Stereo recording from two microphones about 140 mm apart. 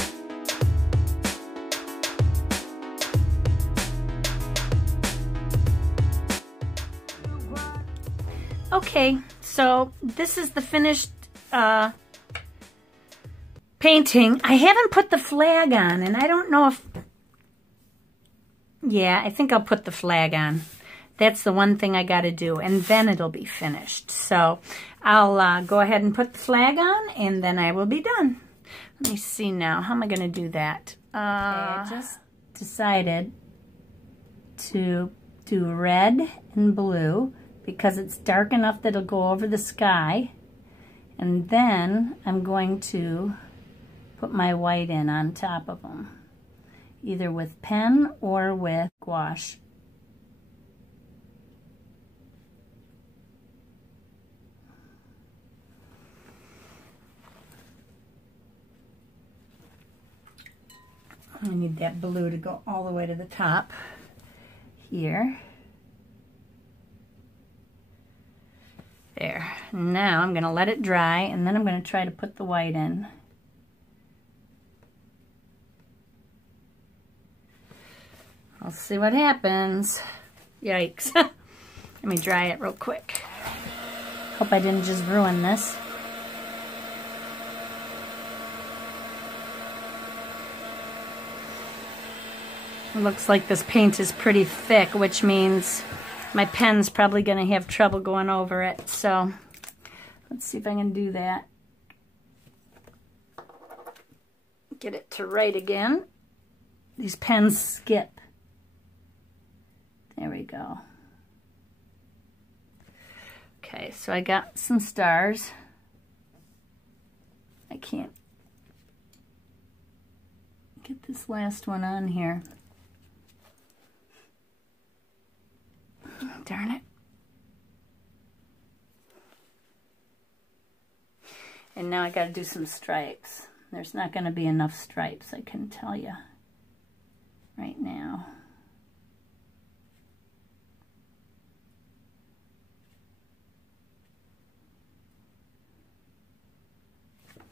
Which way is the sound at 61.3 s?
35° right (ahead or behind).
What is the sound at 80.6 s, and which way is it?
Speech, centre (ahead or behind).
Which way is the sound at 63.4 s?
45° right (ahead or behind).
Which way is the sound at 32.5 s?
20° left (ahead or behind).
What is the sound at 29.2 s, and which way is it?
A woman's voice, centre (ahead or behind).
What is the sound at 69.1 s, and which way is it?
A woman's voice, centre (ahead or behind).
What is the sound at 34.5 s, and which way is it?
A woman's voice, 20° left (ahead or behind).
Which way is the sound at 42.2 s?
20° left (ahead or behind).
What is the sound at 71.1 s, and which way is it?
Speech, 10° left (ahead or behind).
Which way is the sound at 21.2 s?
10° right (ahead or behind).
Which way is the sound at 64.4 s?
15° left (ahead or behind).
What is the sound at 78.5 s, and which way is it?
Speech, 20° right (ahead or behind).